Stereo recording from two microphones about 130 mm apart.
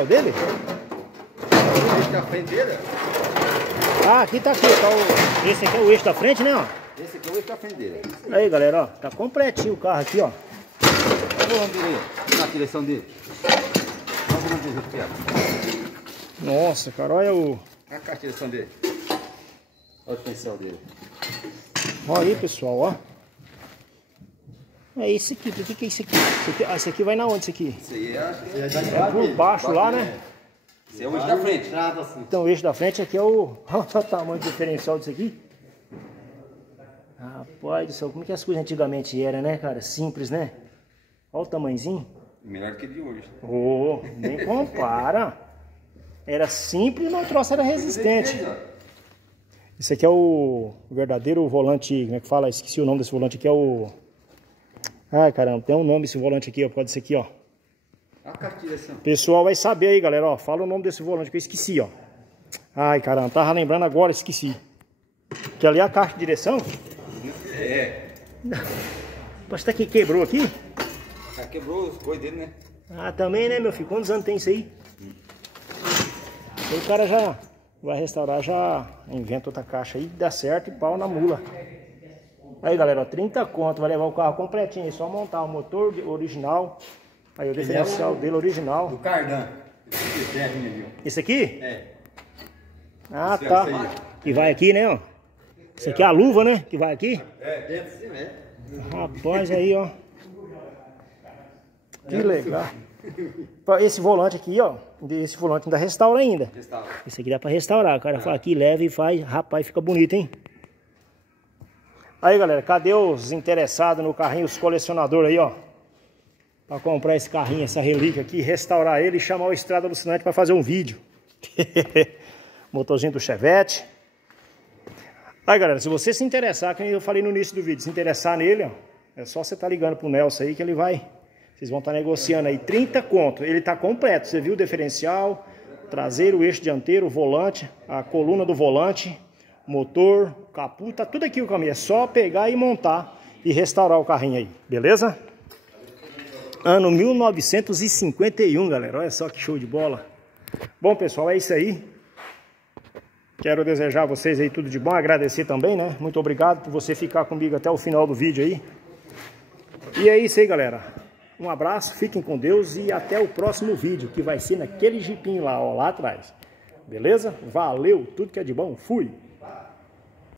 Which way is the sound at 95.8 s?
55° right (ahead or behind).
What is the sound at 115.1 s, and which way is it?
A man's voice, 75° right (ahead or behind).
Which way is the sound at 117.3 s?
65° right (ahead or behind).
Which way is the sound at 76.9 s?
50° right (ahead or behind).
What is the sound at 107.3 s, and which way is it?
Speech, 50° right (ahead or behind).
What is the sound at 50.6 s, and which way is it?
A man's voice, 55° right (ahead or behind).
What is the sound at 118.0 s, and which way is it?
A man's voice, 30° right (ahead or behind).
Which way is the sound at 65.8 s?
15° right (ahead or behind).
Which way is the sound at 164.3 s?
45° right (ahead or behind).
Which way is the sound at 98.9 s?
80° right.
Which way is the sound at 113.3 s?
35° right (ahead or behind).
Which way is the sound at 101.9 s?
35° right (ahead or behind).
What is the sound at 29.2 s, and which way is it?
Speech, 55° right (ahead or behind).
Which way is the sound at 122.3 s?
45° right (ahead or behind).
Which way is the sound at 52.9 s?
60° right (ahead or behind).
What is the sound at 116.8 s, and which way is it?
A man's voice, 80° right.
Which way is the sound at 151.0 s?
30° right (ahead or behind).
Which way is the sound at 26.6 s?
50° right (ahead or behind).